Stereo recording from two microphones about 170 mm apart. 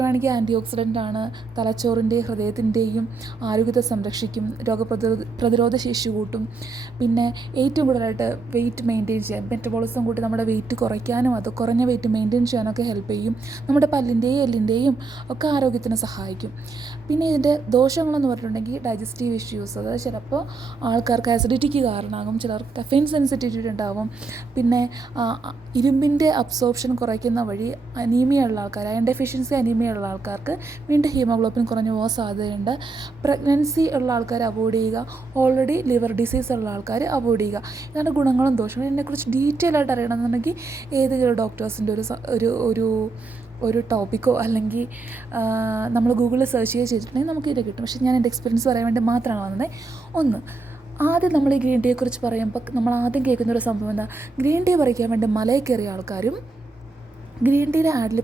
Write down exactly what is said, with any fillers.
ആണെങ്കിൽ anti oxidant ആണ്, തലച്ചോറിൻ്റെയും ഹൃദയത്തിൻ്റെയും ആരോഗ്യത്തെ സംരക്ഷിക്കും, രോഗപ്രതിരോധ പ്രതിരോധ ശേഷി കൂട്ടും. പിന്നെ ഏറ്റവും കൂടുതലായിട്ട് വെയിറ്റ് മെയിൻറ്റെയിൻ ചെയ്യാൻ, മെറ്റബോളിസം കൂട്ടി നമ്മുടെ വെയിറ്റ് കുറയ്ക്കാനും അത് കുറഞ്ഞ വെയിറ്റ് മെയിൻറ്റെയിൻ ചെയ്യാനൊക്കെ ഹെൽപ്പ് ചെയ്യും. നമ്മുടെ പല്ലിൻ്റെയും എല്ലിൻ്റെയും ഒക്കെ ആരോഗ്യത്തിന് സഹായിക്കും. പിന്നെ ഇതിൻ്റെ ദോഷങ്ങളെന്ന് പറഞ്ഞിട്ടുണ്ടെങ്കിൽ ഡൈജസ്റ്റീവ് ഇഷ്യൂസ്, അതായത് ചിലപ്പോൾ ആൾക്കാർക്ക് ആസിഡിറ്റിക്ക് കാരണമാകും, ചിലർക്ക് കഫൈൻ സെൻസിറ്റിവിറ്റി ഉണ്ടാകും. പിന്നെ ഇരുമ്പിൻ്റെ അബ്സോർപ്ഷൻ കുറയ്ക്കുന്ന വഴി അനീമിയ ഉള്ള ആൾക്കാർ, അയൺ ഡെഫിഷ്യൻസി അനീമിയ ഉള്ള ആൾക്കാർക്ക് വീണ്ടും ഹീമോഗ്ലോബിൻ കുറഞ്ഞു പോകാൻ സാധ്യതയുണ്ട്. പ്രഗ്നൻസി ഉള്ള ആൾക്കാർ അവോയ്ഡ് ചെയ്യുക, ഓൾറെഡി ലിവർ ഡിസീസ് ഉള്ള ആൾക്കാർ അവോയ്ഡ് ചെയ്യുക. ഇതാണ് ഗുണങ്ങളും ദോഷങ്ങളും. ഇതിനെക്കുറിച്ച് ഡീറ്റെയിൽ ആയിട്ട് അറിയണമെന്നുണ്ടെങ്കിൽ ഏതെങ്കിലും ഡോക്ടേഴ്സിൻ്റെ ഒരു ഒരു ഒരു ഒരു ടോപ്പിക്കോ അല്ലെങ്കിൽ നമ്മൾ ഗൂഗിളിൽ സെർച്ച് ചെയ്ത് ചെയ്തിട്ടുണ്ടെങ്കിൽ നമുക്ക് ഇത് കിട്ടും. പക്ഷേ ഞാൻ എൻ്റെ എക്സ്പീരിയൻസ് പറയാൻ വേണ്ടി മാത്രമാണ് വന്നത്. ഒന്ന്, ആദ്യം നമ്മൾ ഈ ഗ്രീൻ ടീയെക്കുറിച്ച് പറയുമ്പോൾ നമ്മൾ ആദ്യം കേൾക്കുന്ന ഒരു സംഭവം എന്താ, ഗ്രീൻ ടീ പറിക്കാൻ വേണ്ടി മലയിൽ കയറിയ ആൾക്കാരും ഗ്രീൻ ടീയുടെ ആഡിൽ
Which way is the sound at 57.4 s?
15° right (ahead or behind).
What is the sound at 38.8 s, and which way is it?
A woman's voice, 15° right (ahead or behind).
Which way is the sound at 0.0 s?
15° right (ahead or behind).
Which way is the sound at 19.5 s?
20° right (ahead or behind).